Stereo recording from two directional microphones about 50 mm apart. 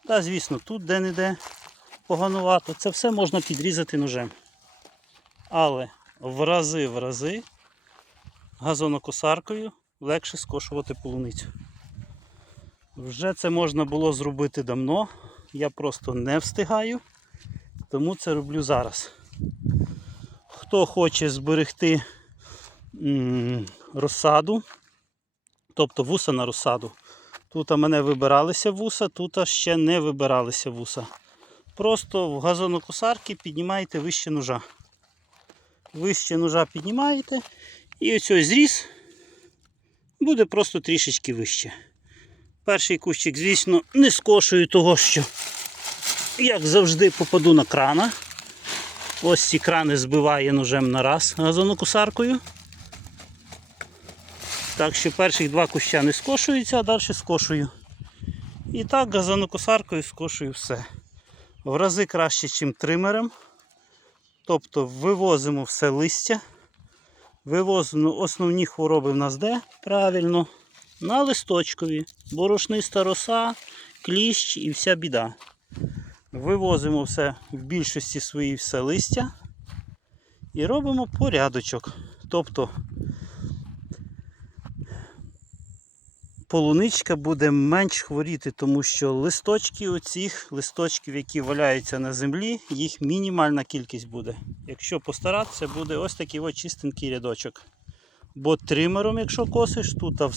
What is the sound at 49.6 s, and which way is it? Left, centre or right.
Speech, centre.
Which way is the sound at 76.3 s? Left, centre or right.
Left.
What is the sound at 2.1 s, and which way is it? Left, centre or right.
Speech, centre.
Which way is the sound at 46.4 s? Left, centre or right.
Left.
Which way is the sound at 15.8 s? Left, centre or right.
Centre.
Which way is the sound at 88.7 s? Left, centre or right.
Left.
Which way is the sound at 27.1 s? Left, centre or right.
Left.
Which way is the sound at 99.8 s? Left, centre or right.
Left.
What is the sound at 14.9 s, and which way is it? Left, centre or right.
Speech, left.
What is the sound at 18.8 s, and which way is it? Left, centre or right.
Speech, centre.